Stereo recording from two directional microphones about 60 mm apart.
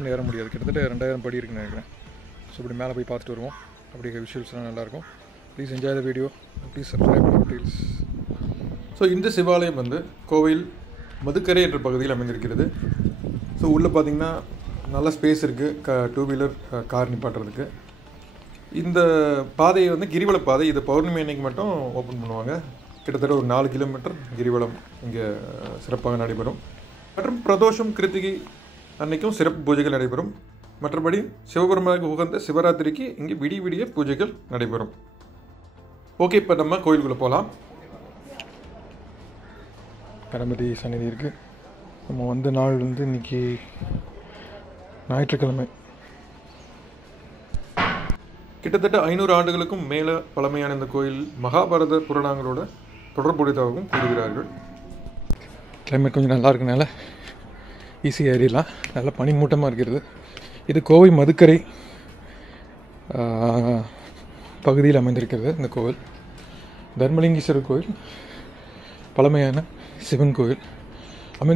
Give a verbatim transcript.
ஏற முடியாது, கிட்டத்தட்ட ரெண்டாயிரம் படி இருக்குன்னு நினைக்கிறேன். ஸோ இப்படி மேலே போய் பார்த்துட்டு வருவோம். அப்படிங்கிற விஷுவல்ஸ்லாம் நல்லாயிருக்கும். Please enjoy the video, please subscribe to deals. So இந்த சிவாலயம் வந்து கோவில் மதுக்கரை என்ற பகுதியில் அமைந்திருக்கிறது. ஸோ உள்ளே பார்த்திங்கன்னா நல்ல ஸ்பேஸ் இருக்குது, க டூ வீலர் கார் நிப்பாட்டுறதுக்கு. இந்த பாதையை வந்து கிரிவல பாதை, இது பௌர்ணமி அன்னைக்கு மட்டும் ஓப்பன் பண்ணுவாங்க. கிட்டத்தட்ட ஒரு நாலு கிலோமீட்டர் கிரிவலம் இங்கே சிறப்பாக நடைபெறும். மற்றும் பிரதோஷம் கிருத்திகை அன்னைக்கும் சிறப்பு பூஜைகள் நடைபெறும். மற்றபடி சிவபெருமானுக்கு உகந்த சிவராத்திரிக்கு இங்கே விடிய விடிய பூஜைகள் நடைபெறும். ஓகே, இப்போ நம்ம கோயிலுக்குள்ளே போகலாம். கணபதி சந்நிதி இருக்குது. நம்ம வந்த நாள் வந்து இன்றைக்கி ஞாயிற்றுக்கிழமை. கிட்டத்தட்ட ஐநூறு ஆண்டுகளுக்கும் மேலே பழமையான இந்த கோயில் மகாபாரத புராணங்களோட தொடர்புடையதாகவும் கூறுகிறார்கள். கிளைமேட் கொஞ்சம் நல்லா இருக்குனால ஈஸியாக ஏறிடலாம். நல்லா பனிமூட்டமாக இருக்கிறது. இது கோவை மதுக்கரை பகுதியில் அமைந்திருக்கிறது. இந்த கோவில் தர்மலிங்கேஸ்வரர் கோயில், பழமையான சிவன் கோயில்.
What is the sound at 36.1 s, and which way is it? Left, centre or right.
Speech, centre.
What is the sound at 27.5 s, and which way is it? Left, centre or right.
Speech, centre.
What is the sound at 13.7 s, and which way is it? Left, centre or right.
Speech, centre.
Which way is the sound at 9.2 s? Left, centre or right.
Centre.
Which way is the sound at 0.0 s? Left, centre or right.
Right.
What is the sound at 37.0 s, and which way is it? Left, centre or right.
Speech, centre.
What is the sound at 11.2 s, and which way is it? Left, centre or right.
Speech, centre.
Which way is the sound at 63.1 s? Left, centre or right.
Centre.